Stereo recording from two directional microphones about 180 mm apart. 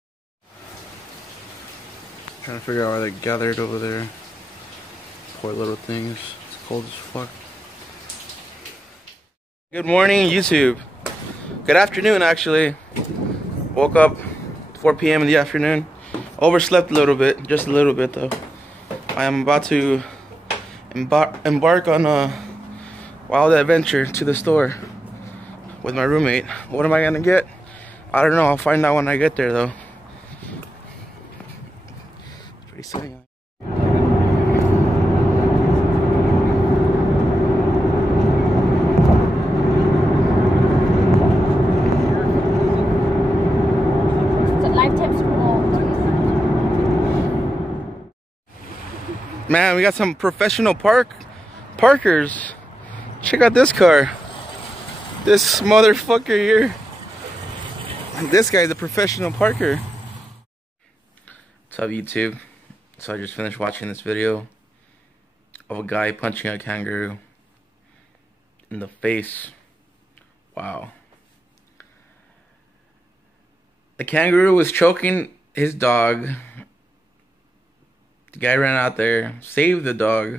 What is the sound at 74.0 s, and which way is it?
Speech, 10° left (ahead or behind).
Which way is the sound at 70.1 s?
10° left (ahead or behind).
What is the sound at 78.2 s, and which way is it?
Speech, 10° left (ahead or behind).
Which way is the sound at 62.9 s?
10° left (ahead or behind).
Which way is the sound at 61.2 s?
10° left (ahead or behind).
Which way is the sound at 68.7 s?
10° left (ahead or behind).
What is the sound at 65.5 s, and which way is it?
Speech, 10° left (ahead or behind).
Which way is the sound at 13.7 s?
5° left (ahead or behind).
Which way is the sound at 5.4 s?
20° left (ahead or behind).